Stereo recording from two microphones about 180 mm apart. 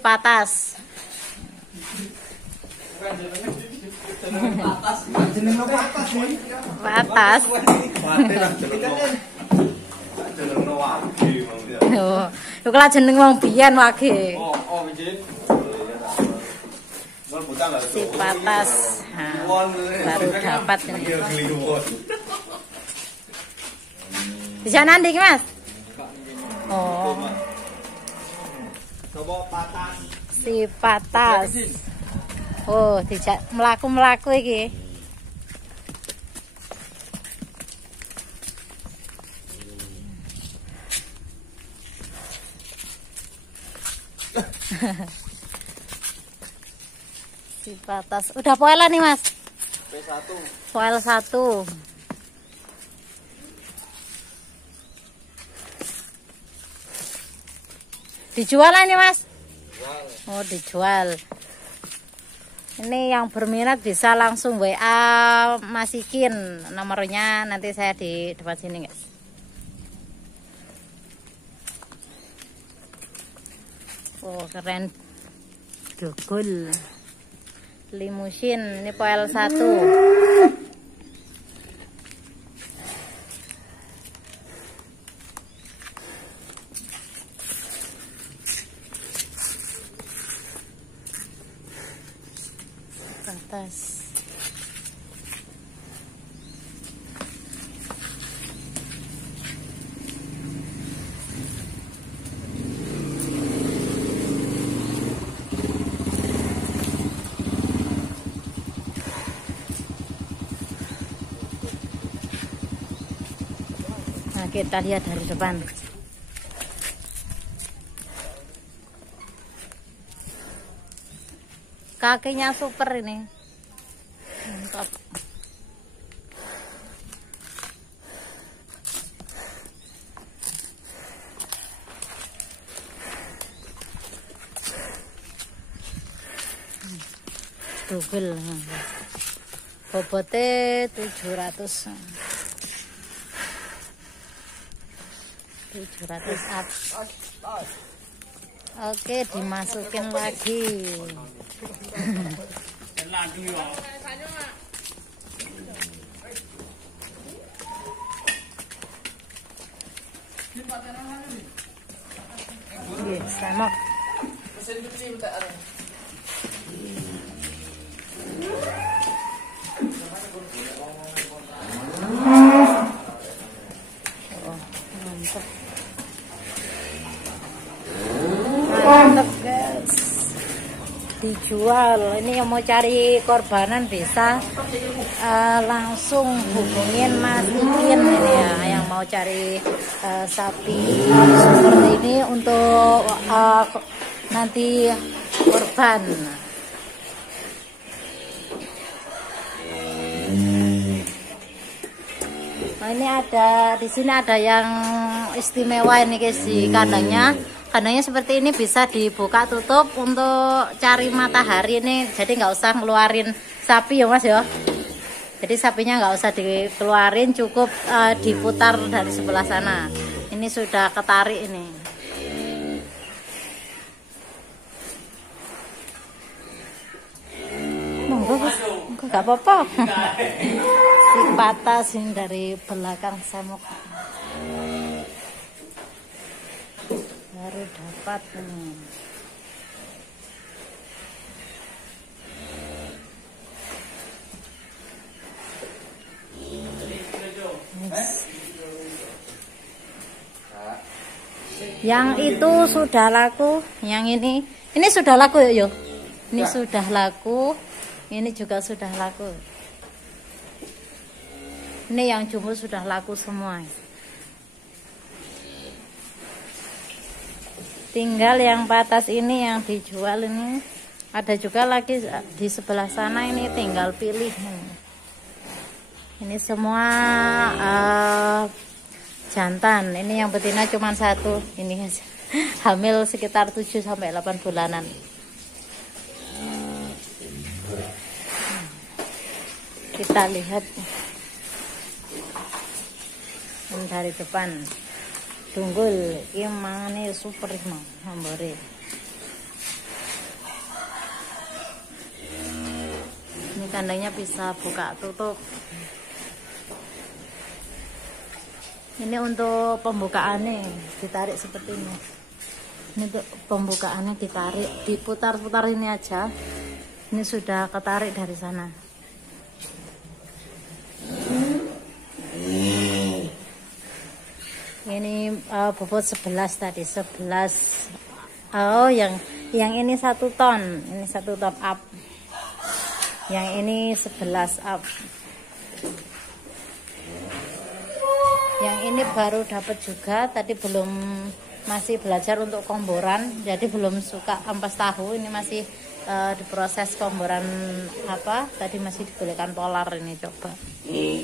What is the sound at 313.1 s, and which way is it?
Speech, 25° right (ahead or behind).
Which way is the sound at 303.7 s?
Centre (ahead or behind).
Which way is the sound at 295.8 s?
10° right (ahead or behind).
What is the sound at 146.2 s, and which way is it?
Speech, 15° right (ahead or behind).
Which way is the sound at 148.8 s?
5° left (ahead or behind).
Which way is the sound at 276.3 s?
10° right (ahead or behind).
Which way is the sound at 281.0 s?
Centre (ahead or behind).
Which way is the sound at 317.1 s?
5° right (ahead or behind).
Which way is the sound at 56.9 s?
Centre (ahead or behind).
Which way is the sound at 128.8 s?
Centre (ahead or behind).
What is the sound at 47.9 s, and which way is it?
Speech, centre (ahead or behind).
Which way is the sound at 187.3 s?
Centre (ahead or behind).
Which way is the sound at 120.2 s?
25° left (ahead or behind).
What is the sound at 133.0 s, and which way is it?
Walk, 15° left (ahead or behind).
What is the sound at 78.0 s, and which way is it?
Speech, 5° right (ahead or behind).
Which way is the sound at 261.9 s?
Centre (ahead or behind).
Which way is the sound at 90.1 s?
10° right (ahead or behind).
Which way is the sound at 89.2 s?
Centre (ahead or behind).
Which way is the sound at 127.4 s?
Centre (ahead or behind).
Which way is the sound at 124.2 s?
50° left (ahead or behind).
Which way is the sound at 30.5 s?
5° right (ahead or behind).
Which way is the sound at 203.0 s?
10° right (ahead or behind).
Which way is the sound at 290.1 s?
Centre (ahead or behind).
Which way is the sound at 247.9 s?
10° right (ahead or behind).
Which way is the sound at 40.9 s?
30° left (ahead or behind).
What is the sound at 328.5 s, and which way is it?
Speech, centre (ahead or behind).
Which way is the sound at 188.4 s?
Centre (ahead or behind).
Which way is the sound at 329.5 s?
10° right (ahead or behind).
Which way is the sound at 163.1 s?
10° right (ahead or behind).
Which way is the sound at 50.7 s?
5° right (ahead or behind).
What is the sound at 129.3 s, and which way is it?
Horse, 20° left (ahead or behind).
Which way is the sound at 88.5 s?
15° right (ahead or behind).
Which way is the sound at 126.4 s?
25° left (ahead or behind).